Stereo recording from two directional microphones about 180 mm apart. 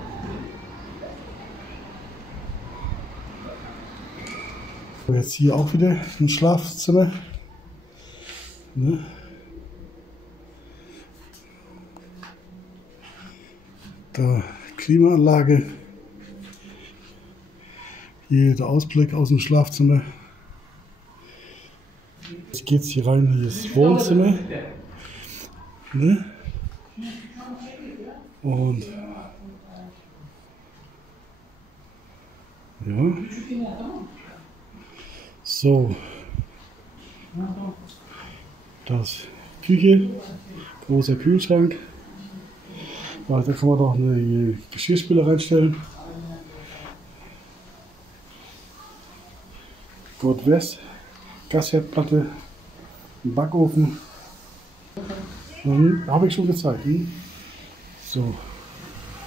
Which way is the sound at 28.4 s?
50° right (ahead or behind).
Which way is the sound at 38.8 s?
35° right (ahead or behind).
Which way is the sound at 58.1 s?
40° right (ahead or behind).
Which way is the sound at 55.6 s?
15° right (ahead or behind).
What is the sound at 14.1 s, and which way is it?
Speech, 55° left (ahead or behind).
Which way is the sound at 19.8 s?
55° left (ahead or behind).